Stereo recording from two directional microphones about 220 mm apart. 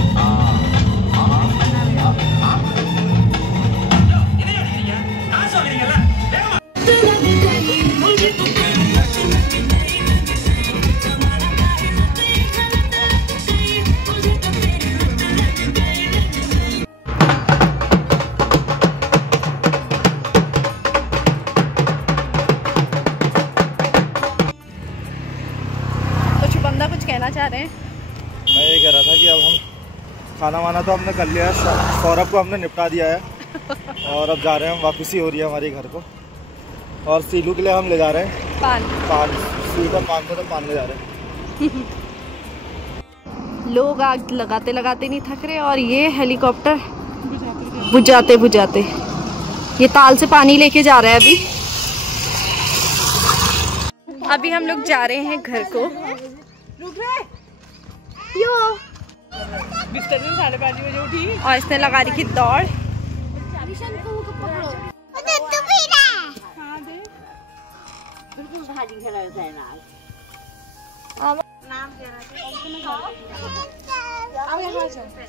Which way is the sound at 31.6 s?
15° left (ahead or behind).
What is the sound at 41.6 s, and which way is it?
Speech, centre (ahead or behind).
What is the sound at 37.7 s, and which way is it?
Speech, 20° right (ahead or behind).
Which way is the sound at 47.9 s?
5° right (ahead or behind).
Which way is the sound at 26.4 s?
5° left (ahead or behind).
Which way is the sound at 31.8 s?
5° right (ahead or behind).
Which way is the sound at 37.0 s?
25° right (ahead or behind).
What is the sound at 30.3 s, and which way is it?
Speech, 15° right (ahead or behind).